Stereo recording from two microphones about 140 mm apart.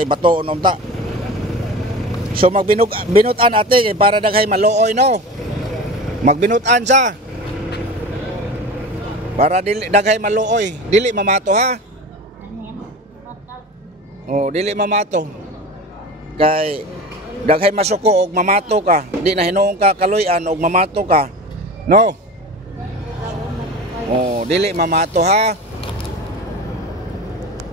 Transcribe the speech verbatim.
bato unta. So magbinug binutan ate kay para daghay maluoy no. Magbinutan sa. Para dili daghay maluoy, dili mamato ha. Oh, dili mamato. Kay daghay masuko og mamato ka, di na hinuong ka kaluyan og mamato ka. No. Oh, dili mamato ha.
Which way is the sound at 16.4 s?
40° right (ahead or behind).